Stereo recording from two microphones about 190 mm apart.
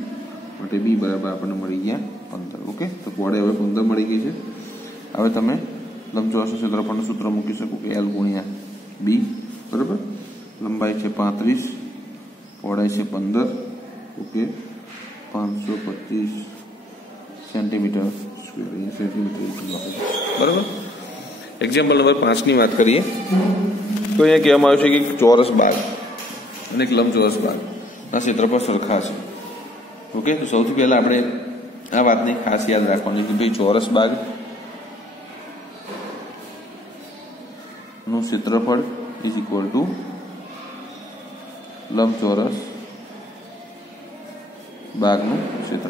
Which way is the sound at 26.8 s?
60° left (ahead or behind).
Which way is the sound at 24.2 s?
5° left (ahead or behind).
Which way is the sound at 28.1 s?
40° left (ahead or behind).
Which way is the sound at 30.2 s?
40° left (ahead or behind).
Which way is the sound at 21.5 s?
60° left (ahead or behind).